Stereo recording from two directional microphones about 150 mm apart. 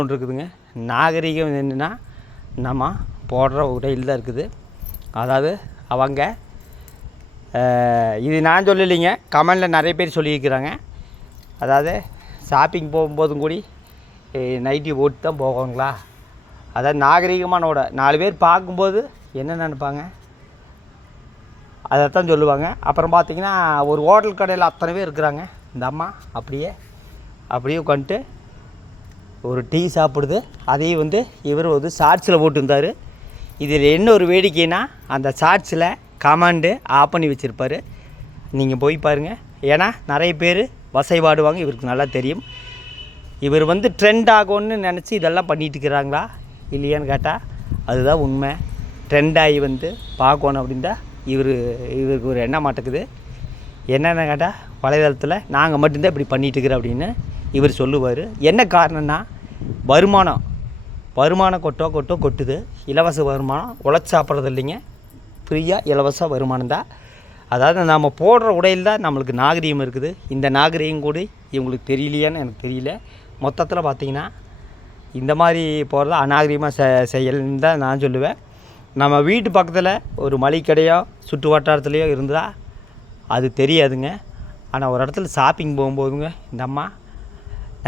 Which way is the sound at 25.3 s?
15° right (ahead or behind).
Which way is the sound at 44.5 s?
15° right (ahead or behind).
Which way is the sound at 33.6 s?
Centre (ahead or behind).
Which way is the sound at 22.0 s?
15° right (ahead or behind).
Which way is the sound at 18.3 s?
15° right (ahead or behind).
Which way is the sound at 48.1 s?
20° right (ahead or behind).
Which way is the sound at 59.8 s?
5° right (ahead or behind).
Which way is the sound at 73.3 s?
5° right (ahead or behind).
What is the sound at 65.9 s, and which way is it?
Speech, 10° right (ahead or behind).